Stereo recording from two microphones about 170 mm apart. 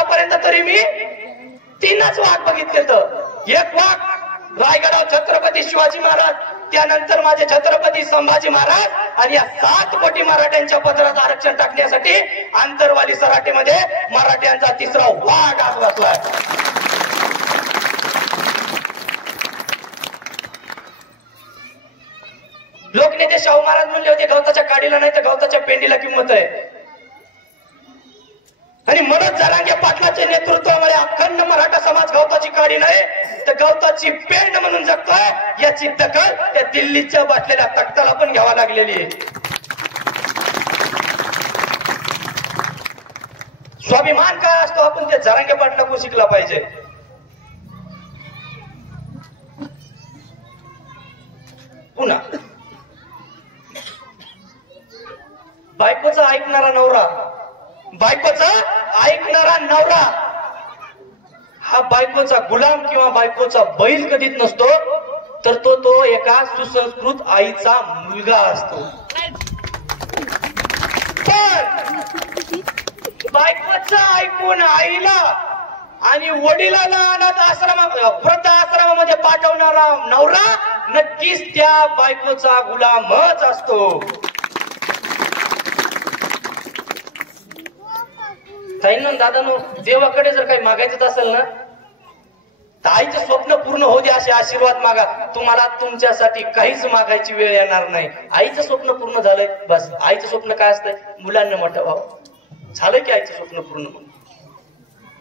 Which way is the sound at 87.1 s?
60° right (ahead or behind).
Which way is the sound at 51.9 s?
50° left (ahead or behind).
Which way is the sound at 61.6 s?
50° left (ahead or behind).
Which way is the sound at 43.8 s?
50° left (ahead or behind).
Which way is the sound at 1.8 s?
50° left (ahead or behind).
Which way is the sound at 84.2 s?
40° left (ahead or behind).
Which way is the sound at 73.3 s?
50° left (ahead or behind).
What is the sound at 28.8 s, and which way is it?
A man's voice, 50° left (ahead or behind).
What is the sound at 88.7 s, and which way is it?
A man's voice, 50° left (ahead or behind).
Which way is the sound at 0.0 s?
50° left (ahead or behind).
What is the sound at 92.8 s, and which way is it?
A man's voice, 50° left (ahead or behind).